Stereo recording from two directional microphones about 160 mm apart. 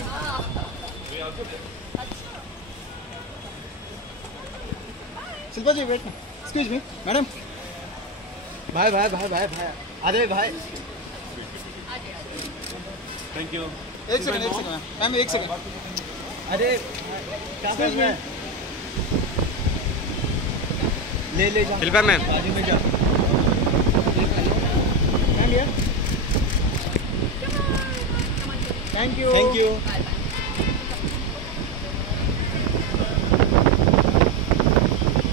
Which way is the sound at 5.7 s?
35° left (ahead or behind).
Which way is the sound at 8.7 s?
65° right (ahead or behind).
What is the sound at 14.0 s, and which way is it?
Speech, 25° left (ahead or behind).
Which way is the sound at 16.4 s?
80° right.